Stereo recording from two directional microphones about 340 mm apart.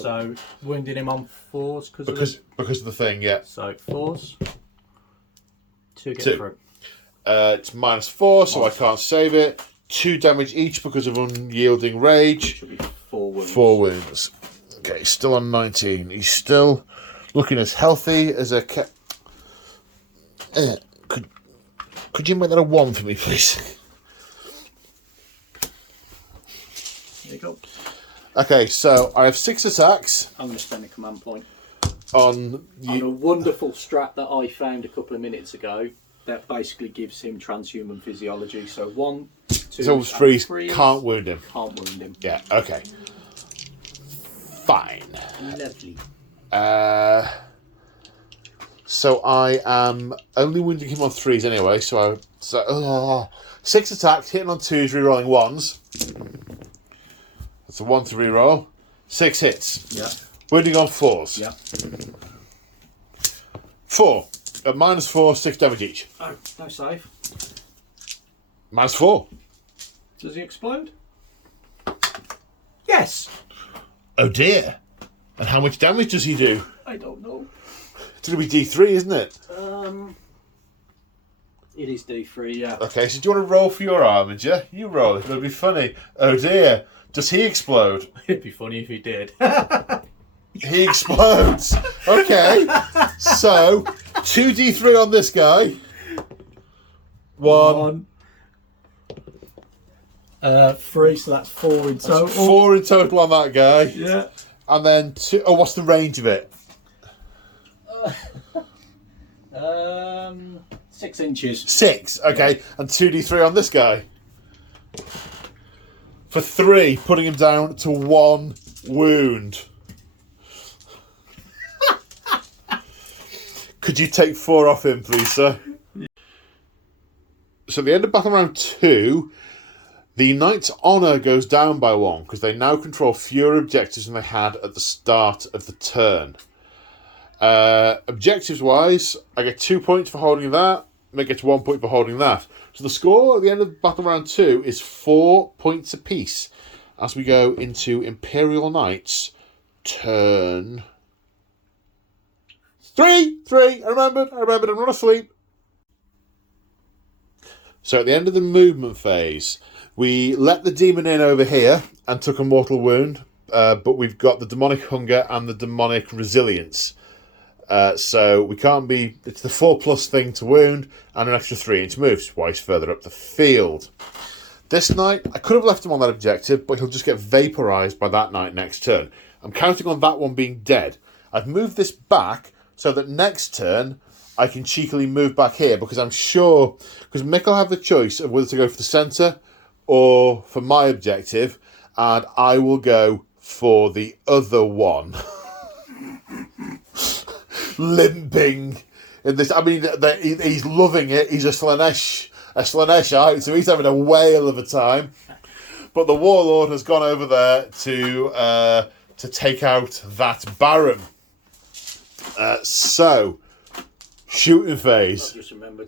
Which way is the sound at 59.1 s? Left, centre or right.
Centre.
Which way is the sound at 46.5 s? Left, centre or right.
Centre.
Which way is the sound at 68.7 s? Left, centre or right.
Centre.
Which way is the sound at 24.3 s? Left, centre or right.
Centre.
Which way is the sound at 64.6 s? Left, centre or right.
Centre.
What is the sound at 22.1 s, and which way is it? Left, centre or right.
Speech, centre.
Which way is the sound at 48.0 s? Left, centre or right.
Centre.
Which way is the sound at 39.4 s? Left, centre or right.
Centre.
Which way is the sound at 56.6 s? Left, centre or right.
Centre.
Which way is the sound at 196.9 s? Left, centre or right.
Centre.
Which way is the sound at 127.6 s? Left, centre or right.
Centre.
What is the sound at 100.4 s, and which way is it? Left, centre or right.
Speech, right.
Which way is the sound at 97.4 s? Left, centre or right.
Centre.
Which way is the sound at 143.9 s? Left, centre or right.
Centre.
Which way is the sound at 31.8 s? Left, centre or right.
Centre.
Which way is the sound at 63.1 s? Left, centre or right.
Centre.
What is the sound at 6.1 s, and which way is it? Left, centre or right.
Speech, centre.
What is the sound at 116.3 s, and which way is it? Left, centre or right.
Speech, centre.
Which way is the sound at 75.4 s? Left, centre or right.
Right.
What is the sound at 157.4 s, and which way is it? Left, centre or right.
Speech, centre.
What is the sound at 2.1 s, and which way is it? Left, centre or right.
Speech, centre.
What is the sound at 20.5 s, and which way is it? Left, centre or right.
Throat clearing, centre.